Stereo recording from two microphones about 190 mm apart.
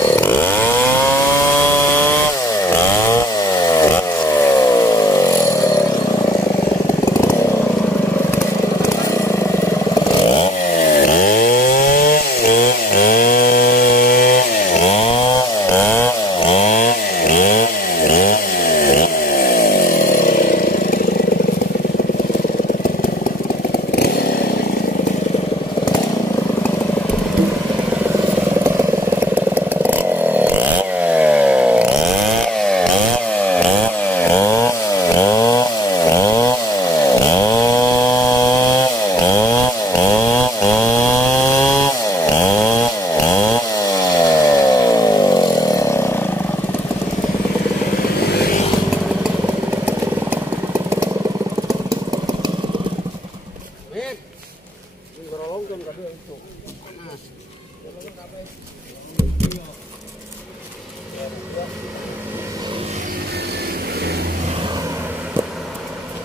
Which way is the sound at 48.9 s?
Centre (ahead or behind).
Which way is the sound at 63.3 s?
60° right (ahead or behind).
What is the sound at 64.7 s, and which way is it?
Vehicle, 15° right (ahead or behind).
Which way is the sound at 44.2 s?
20° left (ahead or behind).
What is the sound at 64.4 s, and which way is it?
Vehicle, 30° right (ahead or behind).